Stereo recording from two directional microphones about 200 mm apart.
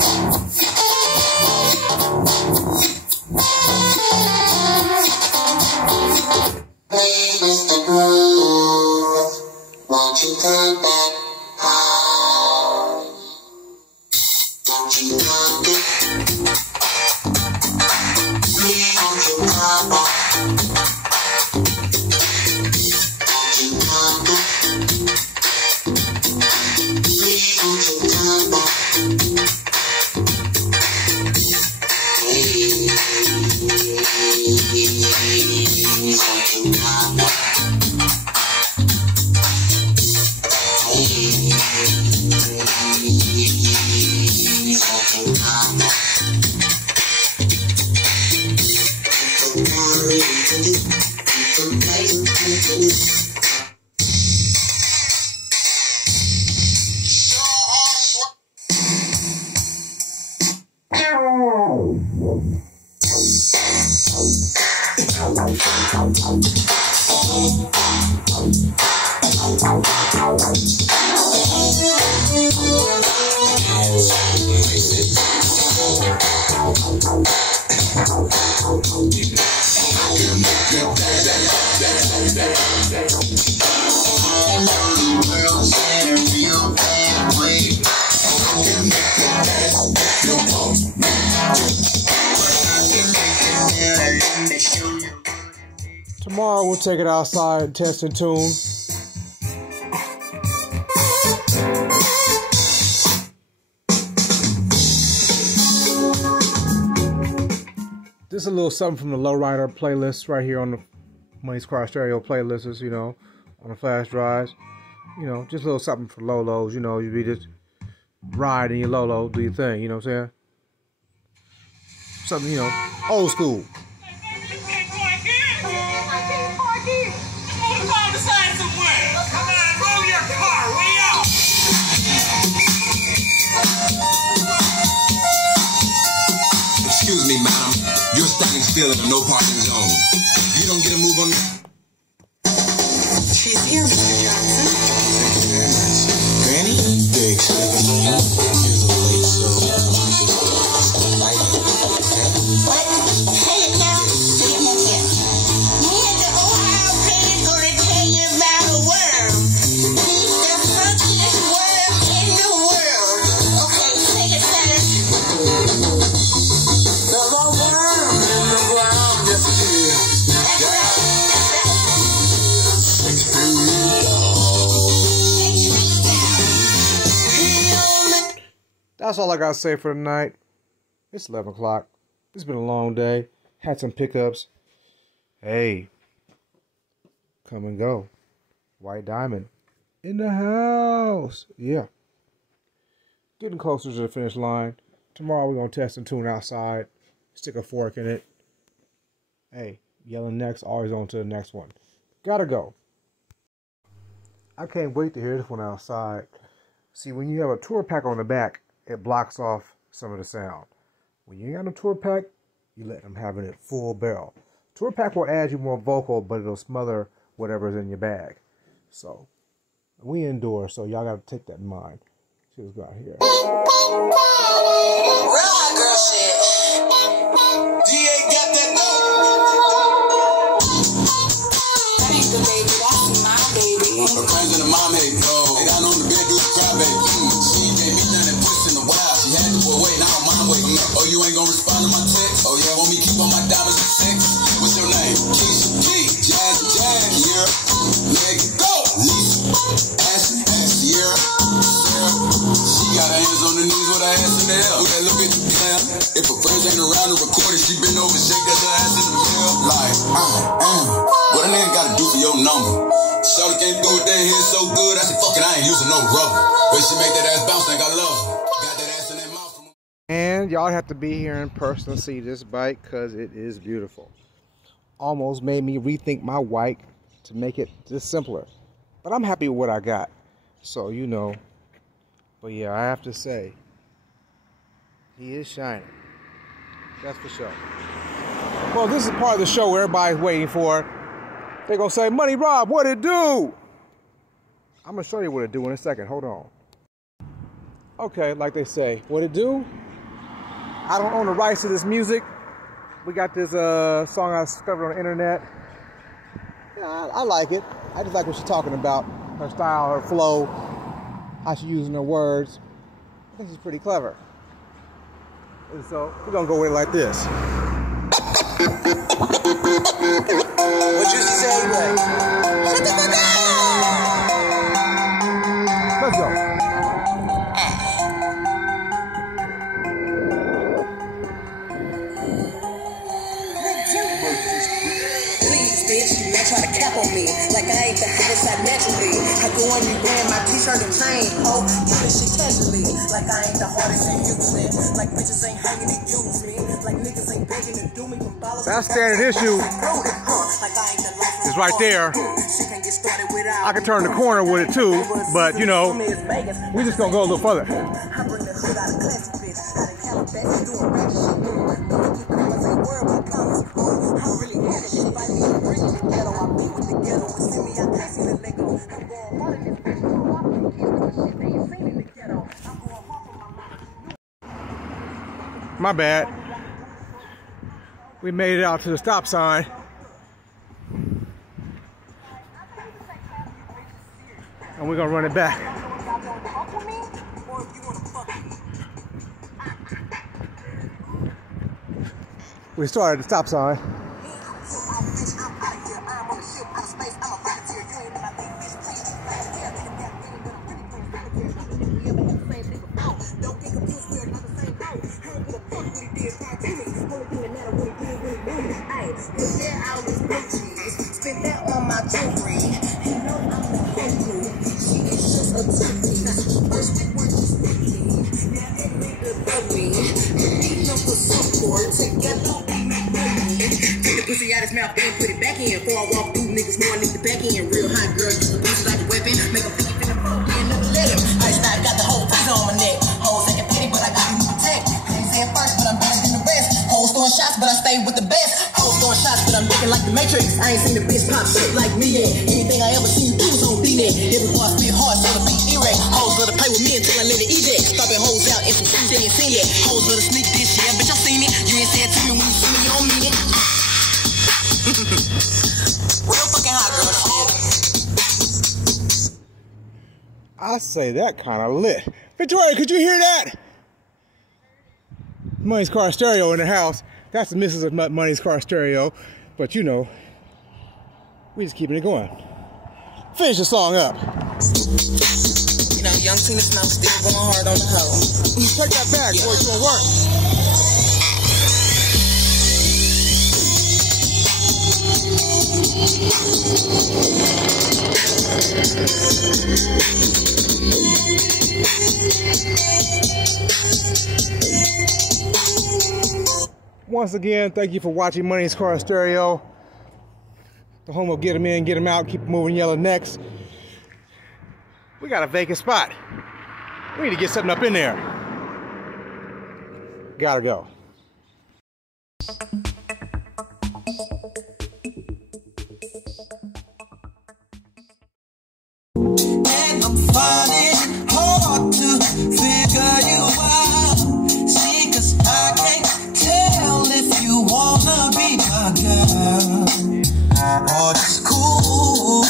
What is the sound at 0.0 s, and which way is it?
Music, 25° right (ahead or behind).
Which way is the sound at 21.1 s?
Centre (ahead or behind).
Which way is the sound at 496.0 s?
10° left (ahead or behind).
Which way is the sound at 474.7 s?
5° right (ahead or behind).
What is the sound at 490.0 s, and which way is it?
Speech, 10° right (ahead or behind).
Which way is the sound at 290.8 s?
10° right (ahead or behind).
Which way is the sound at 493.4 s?
20° left (ahead or behind).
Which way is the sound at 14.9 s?
20° right (ahead or behind).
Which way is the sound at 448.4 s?
5° left (ahead or behind).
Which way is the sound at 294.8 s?
10° right (ahead or behind).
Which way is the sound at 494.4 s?
35° left (ahead or behind).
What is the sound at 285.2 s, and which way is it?
Speech, 20° right (ahead or behind).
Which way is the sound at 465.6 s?
35° right (ahead or behind).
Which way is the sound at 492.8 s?
10° left (ahead or behind).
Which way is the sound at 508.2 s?
20° left (ahead or behind).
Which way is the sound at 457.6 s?
Centre (ahead or behind).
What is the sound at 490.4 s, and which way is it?
Music, 10° left (ahead or behind).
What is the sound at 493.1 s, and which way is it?
Music, 35° left (ahead or behind).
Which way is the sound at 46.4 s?
40° right (ahead or behind).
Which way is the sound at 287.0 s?
25° right (ahead or behind).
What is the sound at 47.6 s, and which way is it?
Music, 15° right (ahead or behind).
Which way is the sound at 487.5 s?
5° left (ahead or behind).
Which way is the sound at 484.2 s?
40° right (ahead or behind).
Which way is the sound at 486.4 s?
5° right (ahead or behind).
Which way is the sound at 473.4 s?
30° right (ahead or behind).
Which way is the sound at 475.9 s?
5° left (ahead or behind).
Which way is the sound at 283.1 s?
45° right (ahead or behind).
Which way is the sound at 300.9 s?
15° right (ahead or behind).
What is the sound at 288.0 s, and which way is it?
Vehicle, 40° left (ahead or behind).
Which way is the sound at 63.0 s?
20° right (ahead or behind).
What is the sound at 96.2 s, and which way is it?
Speech, 20° right (ahead or behind).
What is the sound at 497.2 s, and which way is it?
A man's voice, 35° right (ahead or behind).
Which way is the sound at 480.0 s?
35° right (ahead or behind).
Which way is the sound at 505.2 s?
5° right (ahead or behind).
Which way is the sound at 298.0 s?
30° right (ahead or behind).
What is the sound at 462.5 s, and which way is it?
Speech, 35° right (ahead or behind).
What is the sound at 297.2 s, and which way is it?
Vehicle, centre (ahead or behind).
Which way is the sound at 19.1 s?
15° left (ahead or behind).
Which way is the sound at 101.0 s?
15° right (ahead or behind).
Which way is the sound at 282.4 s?
30° right (ahead or behind).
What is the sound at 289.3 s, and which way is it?
Speech, 40° right (ahead or behind).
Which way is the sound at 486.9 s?
5° right (ahead or behind).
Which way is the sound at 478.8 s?
15° right (ahead or behind).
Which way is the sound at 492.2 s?
5° right (ahead or behind).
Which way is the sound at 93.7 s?
15° right (ahead or behind).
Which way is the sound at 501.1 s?
40° right (ahead or behind).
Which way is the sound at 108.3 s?
25° right (ahead or behind).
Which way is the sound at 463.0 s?
40° right (ahead or behind).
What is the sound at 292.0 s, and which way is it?
A man's voice, 30° right (ahead or behind).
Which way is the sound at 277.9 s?
20° right (ahead or behind).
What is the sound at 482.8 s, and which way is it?
Music, 90° right.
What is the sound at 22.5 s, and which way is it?
Music, 15° right (ahead or behind).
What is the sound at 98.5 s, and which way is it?
Music, 20° right (ahead or behind).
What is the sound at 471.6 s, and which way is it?
Speech, 35° right (ahead or behind).